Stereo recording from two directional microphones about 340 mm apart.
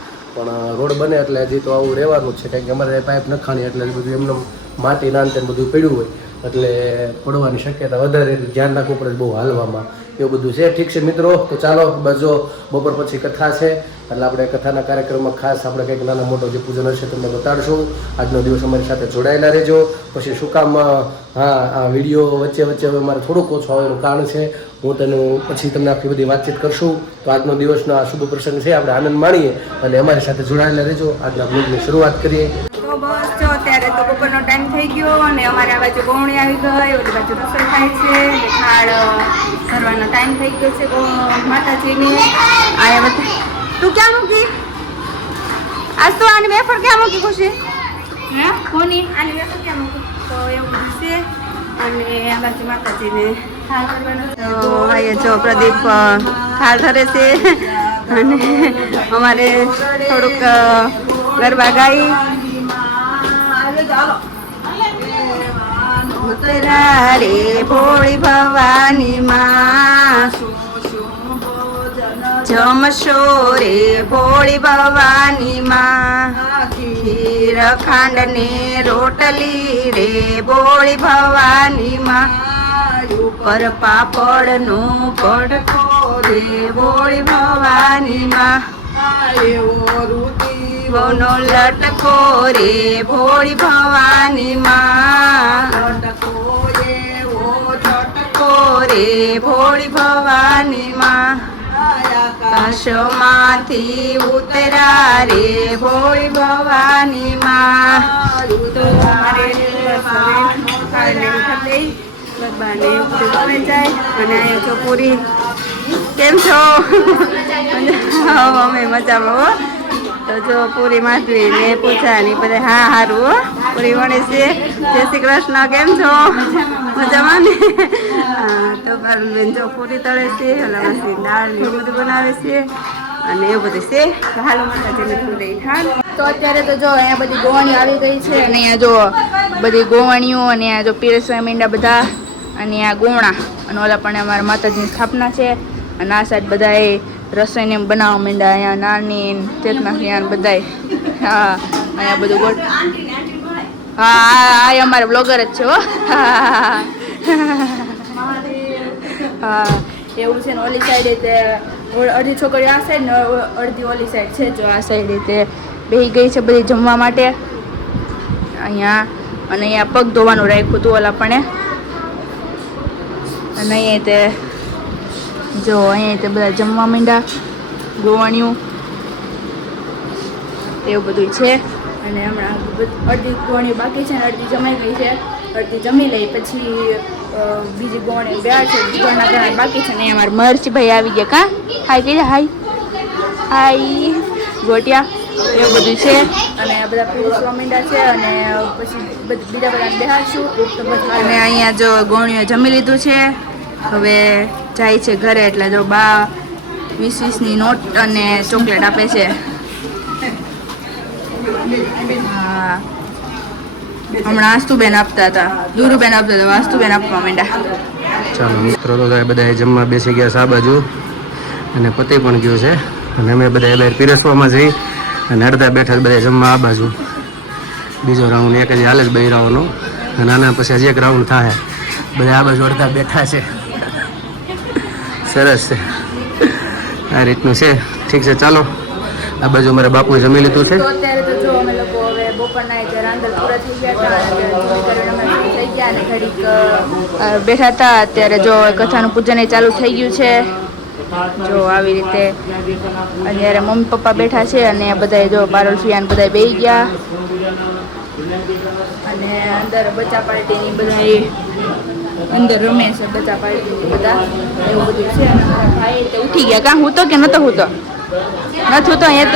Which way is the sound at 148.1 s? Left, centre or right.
Centre.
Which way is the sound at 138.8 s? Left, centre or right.
Centre.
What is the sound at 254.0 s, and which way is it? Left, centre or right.
Speech, centre.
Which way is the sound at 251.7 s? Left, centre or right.
Centre.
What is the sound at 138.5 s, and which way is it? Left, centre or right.
A woman's voice, right.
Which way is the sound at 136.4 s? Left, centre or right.
Centre.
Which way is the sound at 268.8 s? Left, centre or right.
Centre.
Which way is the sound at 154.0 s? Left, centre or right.
Centre.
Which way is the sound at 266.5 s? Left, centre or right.
Centre.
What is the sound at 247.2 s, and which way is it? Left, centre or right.
Speech, centre.